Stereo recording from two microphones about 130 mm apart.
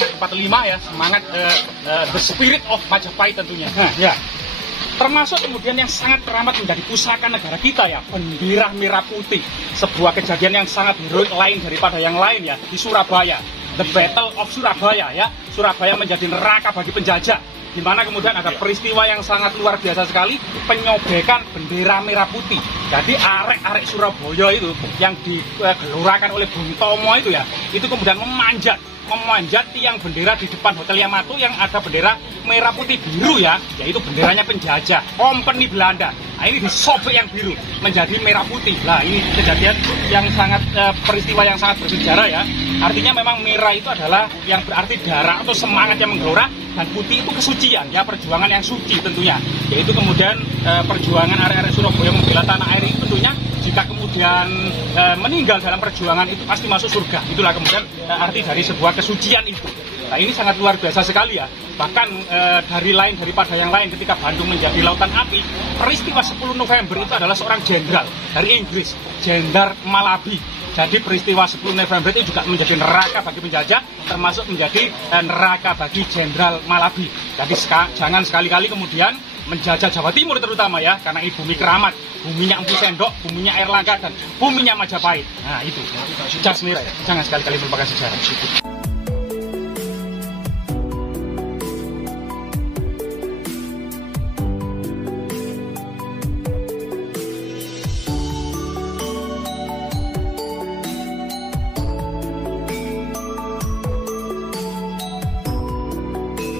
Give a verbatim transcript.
empat puluh lima ya, semangat uh, uh, the spirit of Majapahit tentunya. Nah, ya. Termasuk kemudian yang sangat teramat menjadi pusaka negara kita ya, bendera merah putih. Sebuah kejadian yang sangat heroik lain daripada yang lain ya, di Surabaya. The Battle of Surabaya ya. Surabaya menjadi neraka bagi penjajah. Di mana kemudian ada peristiwa yang sangat luar biasa sekali, penyobekan bendera merah putih. Jadi arek-arek Surabaya itu yang digelorakan oleh Bung Tomo itu ya, itu kemudian memanjat memanjat tiang bendera di depan Hotel Yamato yang ada bendera merah putih biru ya, yaitu benderanya penjajah, Kompeni Belanda. Nah ini disobek yang biru menjadi merah putih. Nah ini kejadian yang sangat eh, peristiwa yang sangat bersejarah ya. Artinya memang merah itu adalah yang berarti darah atau semangat yang menggelora, dan putih itu kesucian ya, perjuangan yang suci tentunya. Yaitu kemudian eh, perjuangan arek-arek Surabaya membela tanah air itu tentunya jika kemudian e, meninggal dalam perjuangan itu pasti masuk surga. Itulah kemudian e, arti dari sebuah kesucian itu. Nah ini sangat luar biasa sekali ya. Bahkan e, dari lain daripada yang lain, ketika Bandung menjadi lautan api, peristiwa sepuluh November itu adalah seorang jenderal dari Inggris, Jenderal Malaby. Jadi peristiwa sepuluh November itu juga menjadi neraka bagi penjajah, termasuk menjadi e, neraka bagi Jenderal Malaby. Jadi ska, jangan sekali-kali kemudian menjajah Jawa Timur terutama ya, karena ini bumi keramat, buminya Empu Sendok, buminya Airlangga, dan buminya Majapahit. Nah itu, jas merah, jangan sekali-kali melupakan sejarah.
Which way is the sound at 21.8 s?
25° left (ahead or behind).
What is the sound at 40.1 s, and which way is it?
Speech, 25° left (ahead or behind).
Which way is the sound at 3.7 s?
35° left (ahead or behind).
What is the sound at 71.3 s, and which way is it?
Speech, 25° left (ahead or behind).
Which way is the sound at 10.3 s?
25° left (ahead or behind).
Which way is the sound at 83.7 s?
25° left (ahead or behind).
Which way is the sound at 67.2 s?
25° left (ahead or behind).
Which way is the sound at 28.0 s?
25° left (ahead or behind).